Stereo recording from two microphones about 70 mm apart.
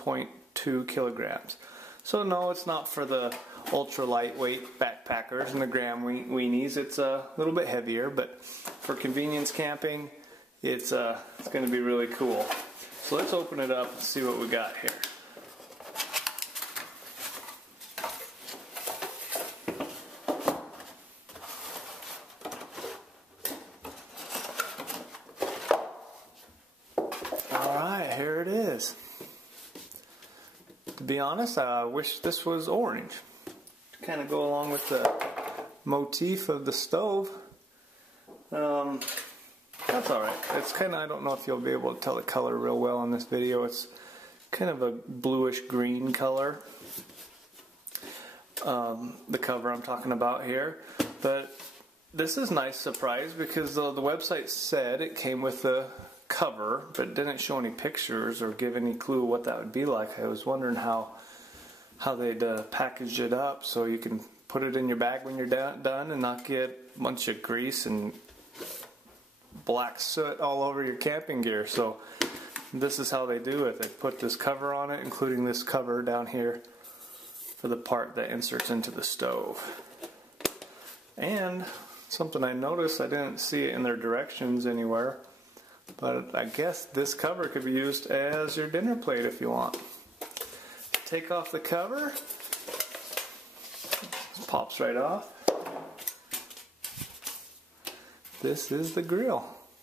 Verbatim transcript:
point two kilograms. So no, it's not for the ultra lightweight backpackers and the gram weenies. It's a little bit heavier, but for convenience camping, it's uh, it's going to be really cool. So let's open it up and see what we got here. Alright, here it is. To be honest, I wish this was orange. To kind of go along with the motif of the stove. Um, that's alright. It's kind of, I don't know if you'll be able to tell the color real well in this video. It's kind of a bluish green color. Um, the cover I'm talking about here. But this is a nice surprise because the, the website said it came with the cover, but didn't show any pictures or give any clue what that would be like. I was wondering how how they'd uh, package it up so you can put it in your bag when you're done and not get a bunch of grease and black soot all over your camping gear. So this is how they do it. They put this cover on it, including this cover down here for the part that inserts into the stove. And something I noticed, I didn't see it in their directions anywhere, but I guess this cover could be used as your dinner plate if you want. Take off the cover. It pops right off. This is the grill.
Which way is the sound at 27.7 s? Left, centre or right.
Right.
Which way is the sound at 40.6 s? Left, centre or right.
Right.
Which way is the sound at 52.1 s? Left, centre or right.
Right.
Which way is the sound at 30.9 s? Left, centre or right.
Right.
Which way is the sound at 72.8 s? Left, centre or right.
Right.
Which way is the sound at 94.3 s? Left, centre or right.
Right.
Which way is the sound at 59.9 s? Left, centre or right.
Right.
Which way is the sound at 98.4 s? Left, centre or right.
Right.